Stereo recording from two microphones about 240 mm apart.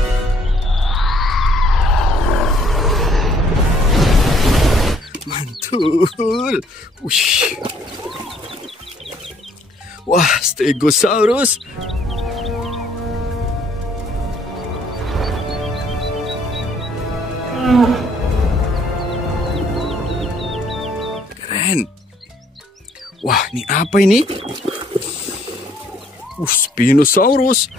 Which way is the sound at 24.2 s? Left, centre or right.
Right.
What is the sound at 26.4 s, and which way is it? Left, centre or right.
Speech, left.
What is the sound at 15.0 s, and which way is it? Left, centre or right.
Music, centre.